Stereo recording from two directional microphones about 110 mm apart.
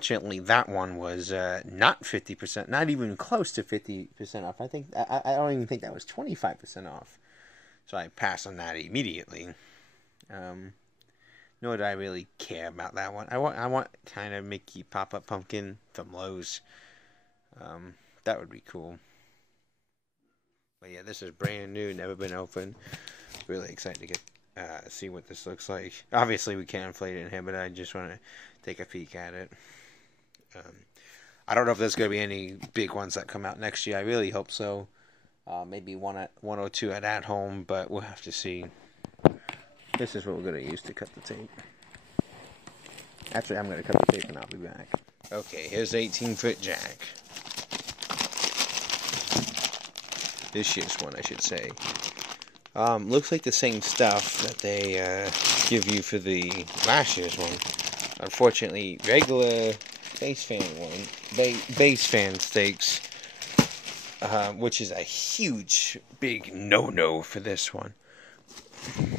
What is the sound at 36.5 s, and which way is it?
Speech, 10° right (ahead or behind).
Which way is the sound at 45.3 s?
5° right (ahead or behind).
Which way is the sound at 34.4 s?
40° right (ahead or behind).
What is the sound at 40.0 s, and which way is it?
Speech, 35° right (ahead or behind).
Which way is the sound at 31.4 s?
Centre (ahead or behind).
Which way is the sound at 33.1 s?
15° right (ahead or behind).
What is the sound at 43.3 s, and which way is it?
Speech, 25° right (ahead or behind).